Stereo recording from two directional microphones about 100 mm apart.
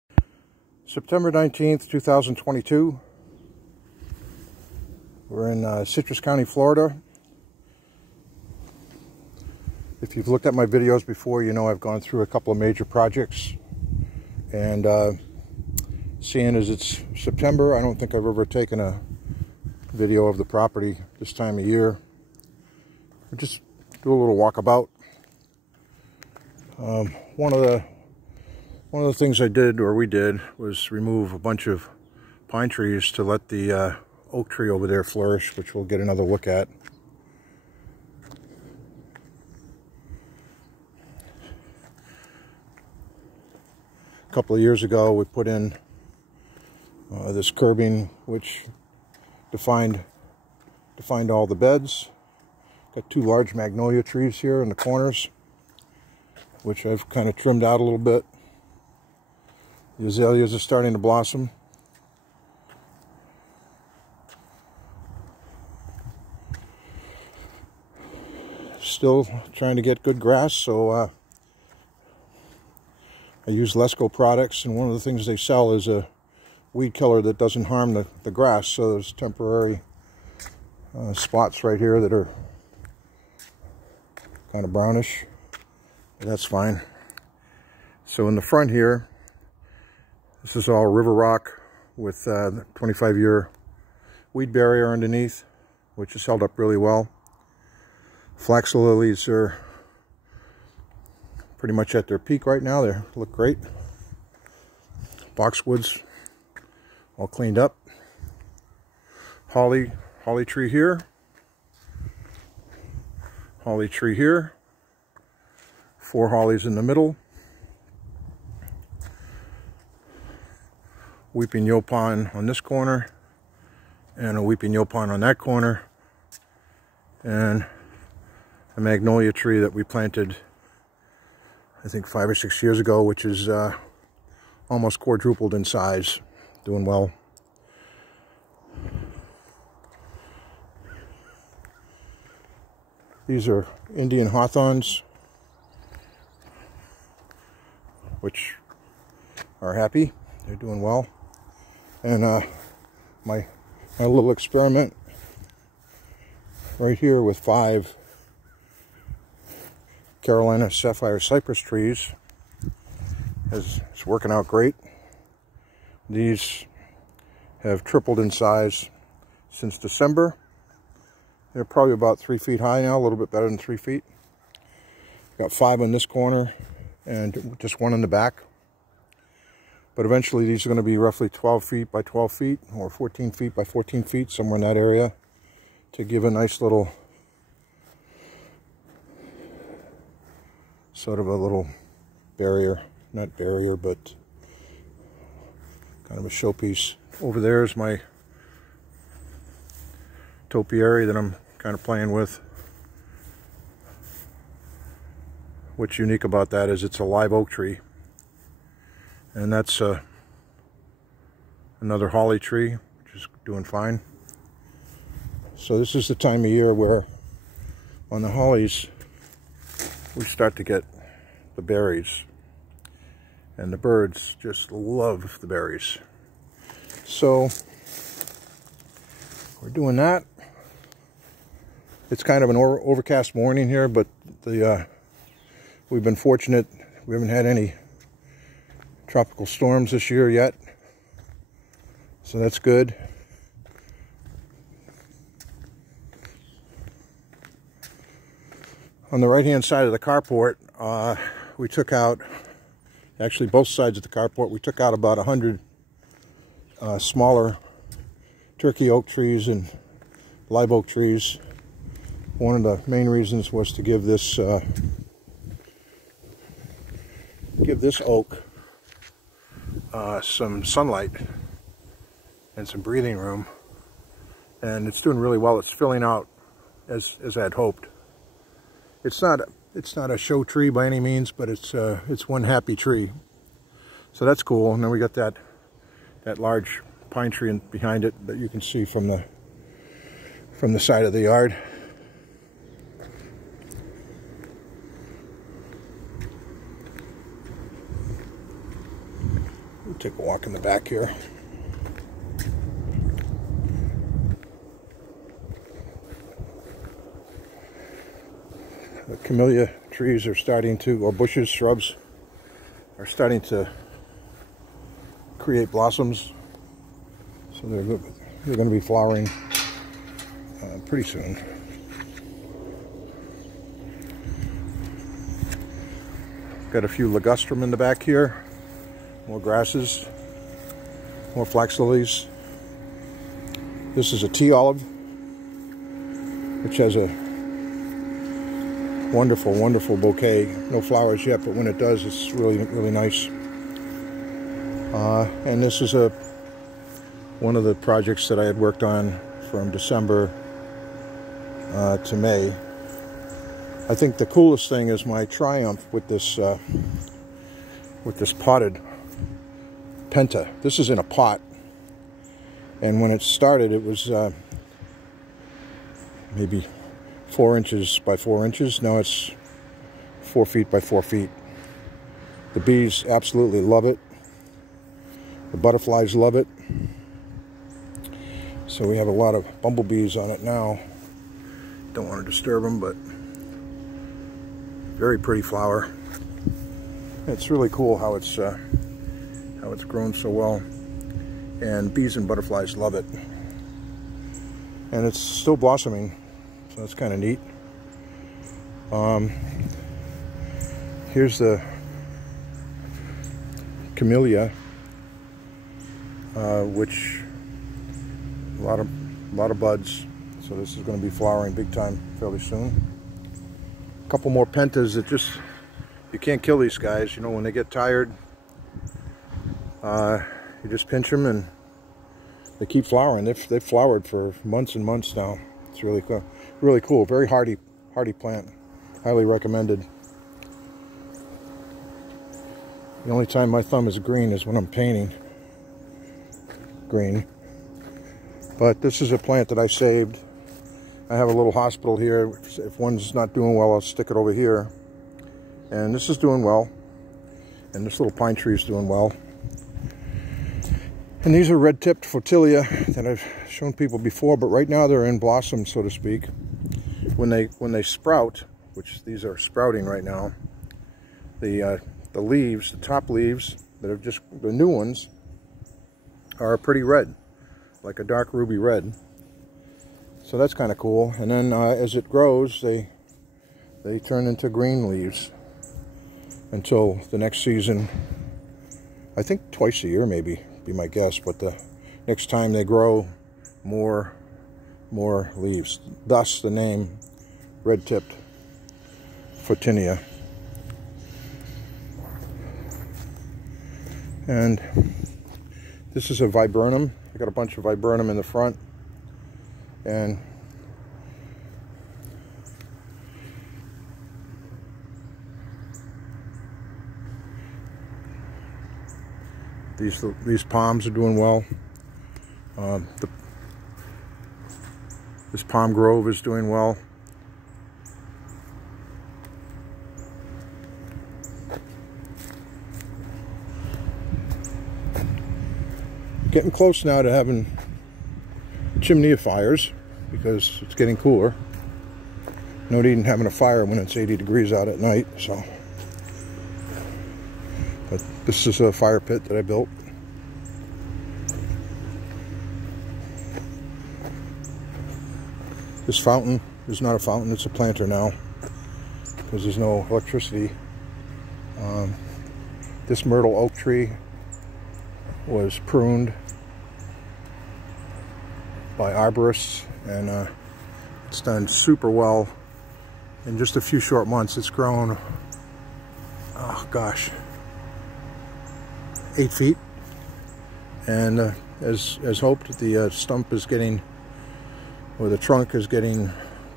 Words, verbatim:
September nineteenth, two thousand twenty-two. We're in uh, Citrus County, Florida. If you've looked at my videos before, you know I've gone through a couple of major projects. And uh, seeing as it's September, I don't think I've ever taken a video of the property this time of year. We'll just do a little walkabout. Um, one of the one of the things I did, or we did, was remove a bunch of pine trees to let the uh, oak tree over there flourish, which we'll get another look at. A couple of years ago, we put in uh, this curbing, which defined defined all the beds. Got two large magnolia trees here in the corners, which I've kind of trimmed out a little bit. The azaleas are starting to blossom. Still trying to get good grass, so uh, I use Lesco products, and one of the things they sell is a weed killer that doesn't harm the, the grass. So there's temporary uh, spots right here that are kind of brownish, but that's fine. So in the front here, this is all river rock with uh, twenty-five year weed barrier underneath, which is held up really well. Flax lilies are pretty much at their peak right now. They look great. Boxwoods all cleaned up. Holly, holly tree here. Holly tree here. Four hollies in the middle. Weeping yaupon on this corner. And a weeping yaupon on that corner. And a magnolia tree that we planted, I think five or six years ago, which is uh, almost quadrupled in size, doing well. These are Indian hawthorns, which are happy. They're doing well. And uh, my, my little experiment right here with five Carolina sapphire cypress trees is, is working out great. These have tripled in size since December. They're probably about three feet high now, a little bit better than three feet. Got five on this corner and just one in the back. But eventually these are going to be roughly twelve feet by twelve feet or fourteen feet by fourteen feet, somewhere in that area, to give a nice little sort of a little barrier, not barrier, but kind of a showpiece. Over there is my topiary that I'm kind of playing with. What's unique about that is it's a live oak tree. And that's uh, another holly tree, which is doing fine. So this is the time of year where on the hollies, we start to get the berries, and the birds just love the berries. So we're doing that. It's kind of an over overcast morning here, but the uh, we've been fortunate. We haven't had any tropical storms this year yet, so that's good. On the right-hand side of the carport, uh, we took out, actually both sides of the carport, we took out about a hundred uh, smaller turkey oak trees and live oak trees. One of the main reasons was to give this uh, give this oak uh, some sunlight and some breathing room, and it's doing really well. It's filling out as as I had hoped. It's not it's not a show tree by any means, but it's uh, it's one happy tree, so that's cool. And then we got that that large pine tree in, behind it that you can see from the from the side of the yard. Take a walk in the back here. The camellia trees are starting to, or bushes, shrubs, are starting to create blossoms. So they're, they're going to be flowering uh, pretty soon. Got a few ligustrum in the back here. More grasses, more flax lilies. This is a tea olive, which has a wonderful, wonderful bouquet. No flowers yet, but when it does, it's really, really nice. Uh, and this is a one of the projects that I had worked on from December uh, to May. I think the coolest thing is my triumph with this uh, with this potted Penta. This is in a pot, and when it started, it was uh, maybe four inches by four inches. Now it's four feet by four feet. The bees absolutely love it. The butterflies love it. So we have a lot of bumblebees on it now. Don't want to disturb them, but very pretty flower. It's really cool how it's uh, how it's grown so well, and bees and butterflies love it. And it's still blossoming, so that's kind of neat. Um, here's the camellia, uh, which a lot of a lot of buds. So this is going to be flowering big time fairly soon. A couple more pentas that just, you can't kill these guys. You know, when they get tired, uh, you just pinch them and they keep flowering. They've, they've flowered for months and months now. It's really cool. Really cool. Very hardy, hardy plant. Highly recommended. The only time my thumb is green is when I'm painting green. But this is a plant that I saved. I have a little hospital here. If one's not doing well, I'll stick it over here. And this is doing well. And this little pine tree is doing well. And these are red-tipped Photilia that I've shown people before, but right now they're in blossom, so to speak. When they when they sprout, which these are sprouting right now, the uh, the leaves, the top leaves that have just, the new ones, are pretty red, like a dark ruby red. So that's kind of cool. And then uh, as it grows, they they turn into green leaves until the next season. I think twice a year, maybe, be my guess. But the next time they grow, more more leaves. Thus the name red-tipped Photilia. And this is a viburnum. I got a bunch of viburnum in the front, and these these palms are doing well. Um, the, this palm grove is doing well. Getting close now to having chimney fires because it's getting cooler. No need in having a fire when it's eighty degrees out at night. So, but this is a fire pit that I built. This fountain is not a fountain; it's a planter now because there's no electricity. Um, this myrtle oak tree was pruned by arborists, and uh, it's done super well. In just a few short months, it's grown, oh gosh, eight feet. And uh, as as hoped, the uh, stump is getting, or the trunk is getting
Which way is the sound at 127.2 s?
20° left (ahead or behind).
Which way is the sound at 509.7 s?
30° left (ahead or behind).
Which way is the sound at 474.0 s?
40° left (ahead or behind).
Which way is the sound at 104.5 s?
50° left (ahead or behind).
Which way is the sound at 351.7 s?
45° left (ahead or behind).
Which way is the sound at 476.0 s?
65° left (ahead or behind).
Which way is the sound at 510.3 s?
45° left (ahead or behind).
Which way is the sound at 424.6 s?
90° left.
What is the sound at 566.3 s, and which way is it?
Music, 45° left (ahead or behind).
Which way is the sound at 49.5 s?
55° left (ahead or behind).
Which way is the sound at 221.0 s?
30° left (ahead or behind).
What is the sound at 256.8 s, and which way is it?
Speech, 55° left (ahead or behind).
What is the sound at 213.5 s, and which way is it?
Speech, 15° left (ahead or behind).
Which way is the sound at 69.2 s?
65° left (ahead or behind).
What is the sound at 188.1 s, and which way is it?
Snort, 90° left.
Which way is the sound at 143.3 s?
35° left (ahead or behind).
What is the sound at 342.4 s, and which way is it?
Speech, 90° left.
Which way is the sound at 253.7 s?
50° left (ahead or behind).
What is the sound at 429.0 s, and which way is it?
Speech, 90° left.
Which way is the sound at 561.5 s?
20° left (ahead or behind).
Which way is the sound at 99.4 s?
45° left (ahead or behind).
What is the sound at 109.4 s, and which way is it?
Speech, 20° left (ahead or behind).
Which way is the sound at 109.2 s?
40° left (ahead or behind).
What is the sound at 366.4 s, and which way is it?
Speech, 65° left (ahead or behind).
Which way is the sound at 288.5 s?
85° left.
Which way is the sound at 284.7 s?
45° left (ahead or behind).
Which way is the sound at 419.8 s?
25° left (ahead or behind).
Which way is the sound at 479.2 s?
85° left.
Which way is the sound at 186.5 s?
35° left (ahead or behind).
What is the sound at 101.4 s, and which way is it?
Speech, 45° left (ahead or behind).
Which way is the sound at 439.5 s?
50° left (ahead or behind).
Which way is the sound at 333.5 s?
50° left (ahead or behind).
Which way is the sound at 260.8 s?
65° left (ahead or behind).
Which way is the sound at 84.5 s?
80° left.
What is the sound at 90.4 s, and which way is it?
Speech, 25° left (ahead or behind).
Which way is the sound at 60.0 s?
45° left (ahead or behind).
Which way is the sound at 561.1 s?
40° left (ahead or behind).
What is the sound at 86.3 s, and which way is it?
Speech, 45° left (ahead or behind).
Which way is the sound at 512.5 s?
55° left (ahead or behind).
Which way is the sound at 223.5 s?
20° left (ahead or behind).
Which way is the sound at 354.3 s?
60° left (ahead or behind).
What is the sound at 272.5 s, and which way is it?
Speech, 5° left (ahead or behind).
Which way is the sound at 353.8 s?
40° left (ahead or behind).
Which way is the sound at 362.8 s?
90° left.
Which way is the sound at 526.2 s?
90° left.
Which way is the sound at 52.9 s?
65° left (ahead or behind).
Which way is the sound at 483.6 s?
15° left (ahead or behind).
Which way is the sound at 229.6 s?
90° left.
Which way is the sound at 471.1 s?
60° left (ahead or behind).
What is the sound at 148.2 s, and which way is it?
Whispering, 20° left (ahead or behind).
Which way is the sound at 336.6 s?
75° left (ahead or behind).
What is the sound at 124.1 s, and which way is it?
Speech, 5° left (ahead or behind).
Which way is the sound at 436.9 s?
80° left.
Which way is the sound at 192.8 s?
90° left.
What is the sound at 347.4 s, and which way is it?
A man's voice, 60° left (ahead or behind).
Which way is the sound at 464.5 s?
40° left (ahead or behind).